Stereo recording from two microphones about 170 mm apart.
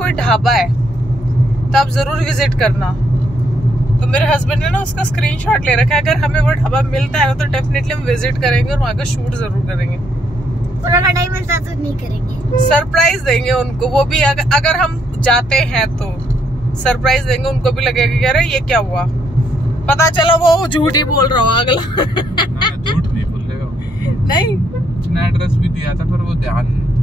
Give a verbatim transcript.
कोई ढाबा है तो आप जरूर विजिट करना। तो मेरे हस्बैंड ने ना उसका स्क्रीनशॉट ले रखा है, अगर हमें वो ढाबा मिलता है तो डेफिनेटली हम विजिट करेंगे और वहाँ का शूट जरूर करेंगे। और अगर नहीं मिलता तो नहीं करेंगे, सरप्राइज देंगे उनको। वो भी अगर, अगर हम जाते हैं तो सरप्राइज देंगे, उनको भी लगेगा कि अरे ये क्या हुआ, पता चला वो झूठ ही बोल रहा हो अगला। झूठ नहीं बोलेगा, नहीं उसने एड्रेस भी दिया था पर वो ध्यान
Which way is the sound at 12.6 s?
5° left (ahead or behind).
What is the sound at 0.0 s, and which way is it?
Speech, 5° left (ahead or behind).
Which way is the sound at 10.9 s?
20° right (ahead or behind).